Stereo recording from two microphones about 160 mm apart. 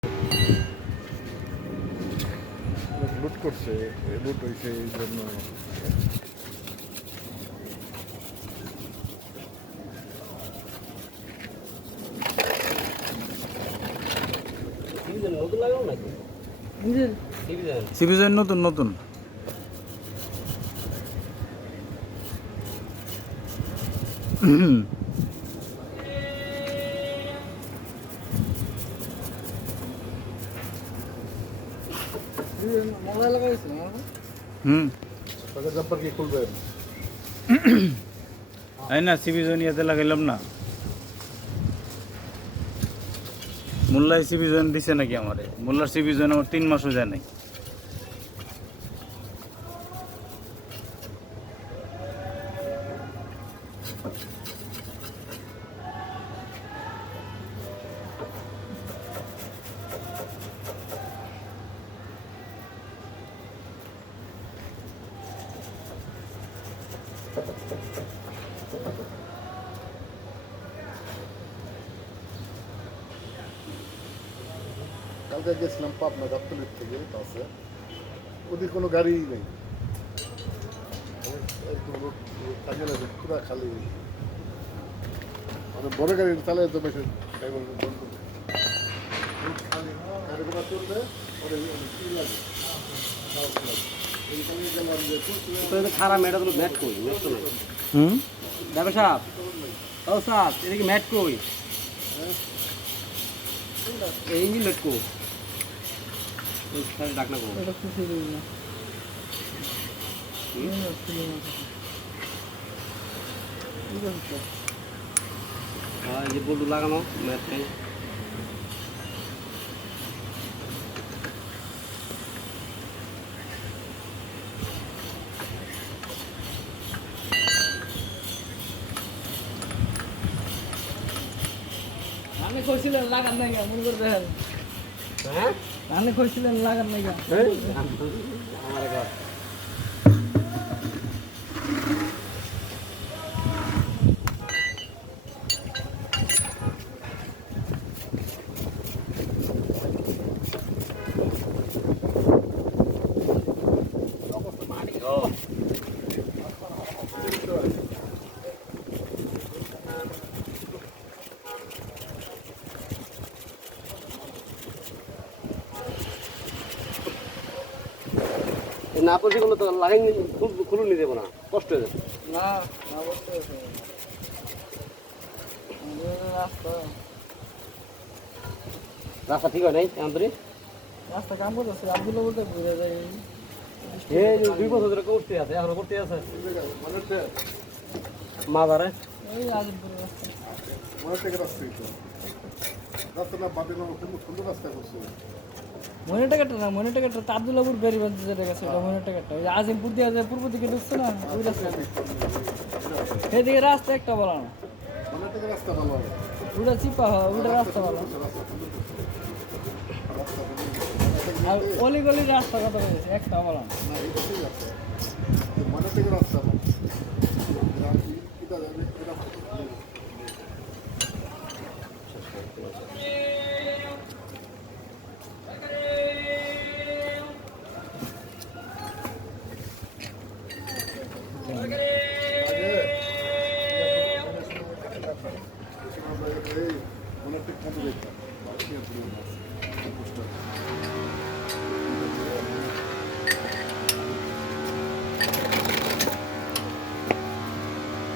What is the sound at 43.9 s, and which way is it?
Speech, 20° left (ahead or behind).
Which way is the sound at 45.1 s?
5° left (ahead or behind).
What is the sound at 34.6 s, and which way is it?
Speech, 20° left (ahead or behind).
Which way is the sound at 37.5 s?
5° left (ahead or behind).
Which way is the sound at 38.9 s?
5° left (ahead or behind).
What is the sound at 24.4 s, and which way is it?
Speech, 20° left (ahead or behind).